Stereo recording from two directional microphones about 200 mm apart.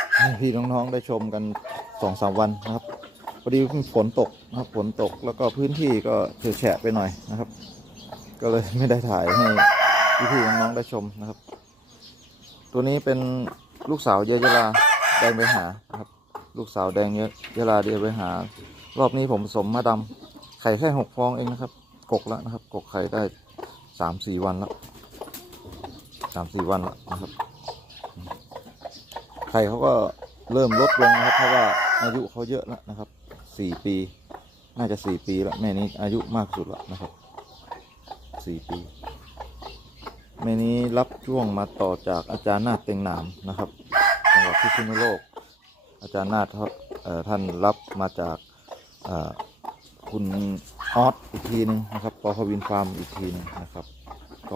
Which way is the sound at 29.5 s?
15° right (ahead or behind).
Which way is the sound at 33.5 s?
20° right (ahead or behind).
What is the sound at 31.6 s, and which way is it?
Chicken, 15° right (ahead or behind).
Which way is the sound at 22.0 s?
10° right (ahead or behind).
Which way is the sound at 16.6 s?
25° right (ahead or behind).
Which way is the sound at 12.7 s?
20° right (ahead or behind).